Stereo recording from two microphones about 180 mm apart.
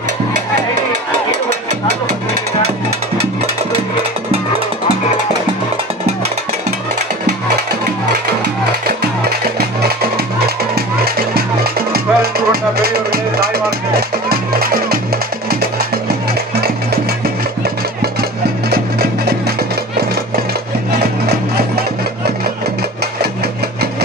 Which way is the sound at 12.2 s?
60° right (ahead or behind).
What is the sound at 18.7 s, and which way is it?
Music, 60° right (ahead or behind).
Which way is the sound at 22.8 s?
65° right (ahead or behind).